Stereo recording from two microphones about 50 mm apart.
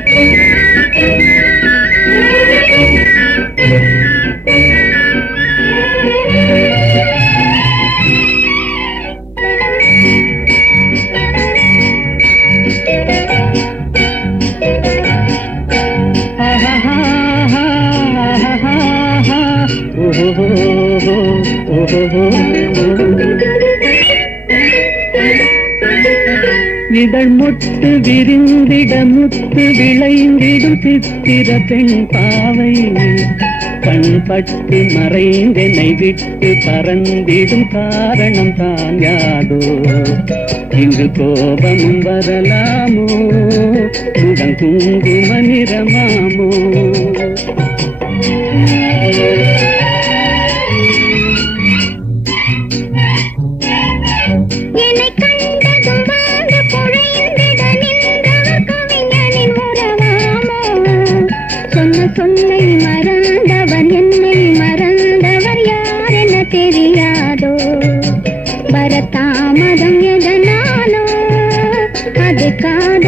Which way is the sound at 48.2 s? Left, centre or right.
Left.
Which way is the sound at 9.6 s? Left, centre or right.
Left.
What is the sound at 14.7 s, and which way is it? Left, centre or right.
Music, left.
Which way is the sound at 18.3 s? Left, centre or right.
Left.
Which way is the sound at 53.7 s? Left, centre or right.
Left.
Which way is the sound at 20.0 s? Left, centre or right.
Left.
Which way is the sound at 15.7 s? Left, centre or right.
Left.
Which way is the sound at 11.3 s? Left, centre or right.
Left.